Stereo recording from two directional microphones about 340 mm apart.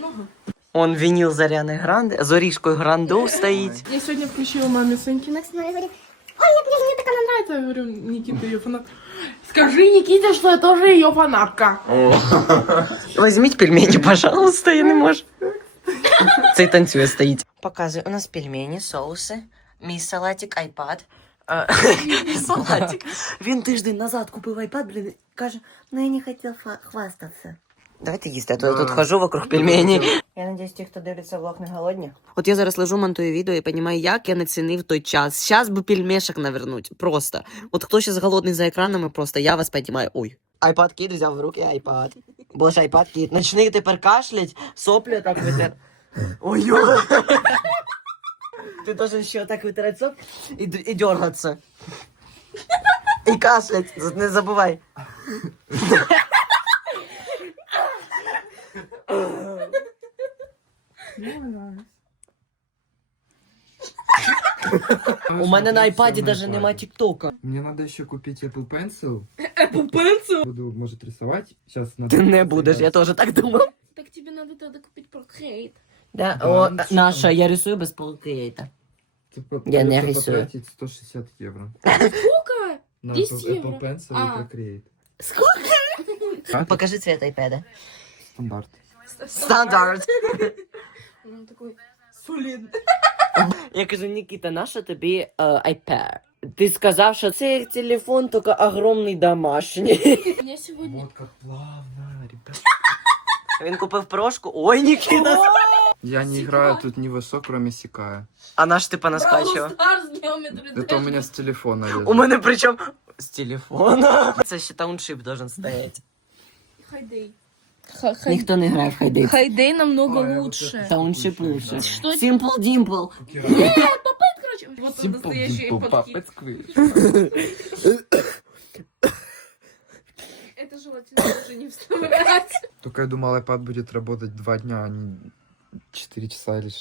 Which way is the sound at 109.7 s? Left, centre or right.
Centre.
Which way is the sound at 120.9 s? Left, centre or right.
Centre.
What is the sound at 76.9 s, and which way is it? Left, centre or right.
Speech, right.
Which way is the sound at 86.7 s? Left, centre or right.
Right.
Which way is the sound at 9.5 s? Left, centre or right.
Left.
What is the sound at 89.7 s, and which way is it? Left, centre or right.
Speech, centre.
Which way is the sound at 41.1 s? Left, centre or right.
Right.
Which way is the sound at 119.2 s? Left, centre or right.
Right.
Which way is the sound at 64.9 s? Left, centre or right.
Centre.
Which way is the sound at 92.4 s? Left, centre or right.
Centre.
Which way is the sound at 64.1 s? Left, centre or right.
Centre.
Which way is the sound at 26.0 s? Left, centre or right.
Centre.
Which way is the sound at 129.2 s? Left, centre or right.
Right.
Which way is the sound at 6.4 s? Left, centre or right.
Centre.